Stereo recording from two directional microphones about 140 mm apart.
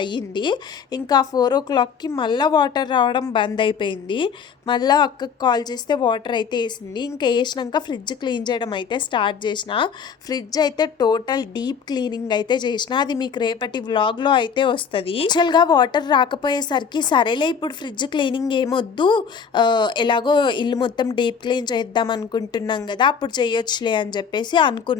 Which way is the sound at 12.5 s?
30° left (ahead or behind).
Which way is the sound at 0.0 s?
35° left (ahead or behind).